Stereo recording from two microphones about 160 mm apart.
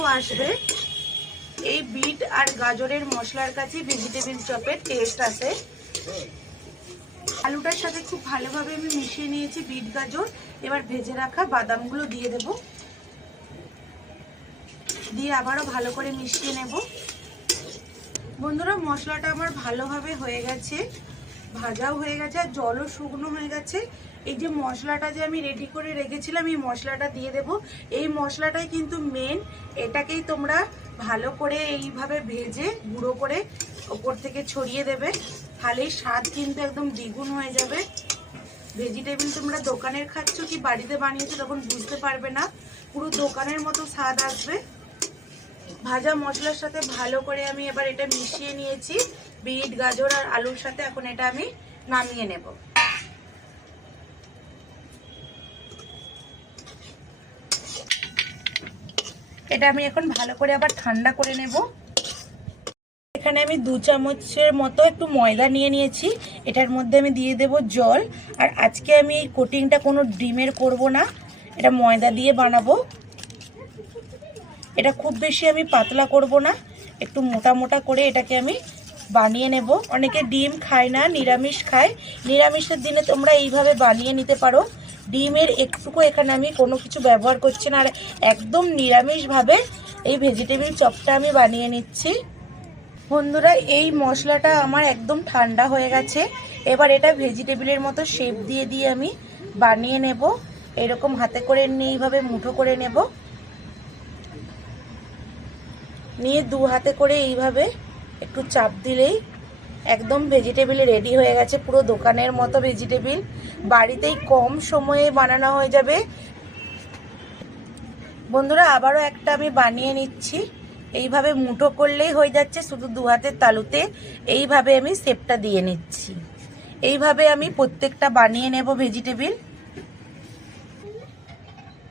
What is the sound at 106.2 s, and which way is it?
A woman's voice, 20° right (ahead or behind).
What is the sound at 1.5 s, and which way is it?
Speech, centre (ahead or behind).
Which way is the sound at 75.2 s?
45° right (ahead or behind).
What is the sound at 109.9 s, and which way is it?
A woman's voice, 25° right (ahead or behind).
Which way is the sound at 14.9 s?
Centre (ahead or behind).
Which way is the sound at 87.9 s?
35° right (ahead or behind).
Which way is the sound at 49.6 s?
20° right (ahead or behind).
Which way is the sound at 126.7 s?
15° right (ahead or behind).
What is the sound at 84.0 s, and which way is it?
A woman's voice, 25° right (ahead or behind).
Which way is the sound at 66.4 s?
35° right (ahead or behind).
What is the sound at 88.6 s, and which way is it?
Speech, 35° right (ahead or behind).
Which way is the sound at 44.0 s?
5° right (ahead or behind).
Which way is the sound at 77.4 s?
40° right (ahead or behind).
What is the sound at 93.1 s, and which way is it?
A woman's voice, 20° right (ahead or behind).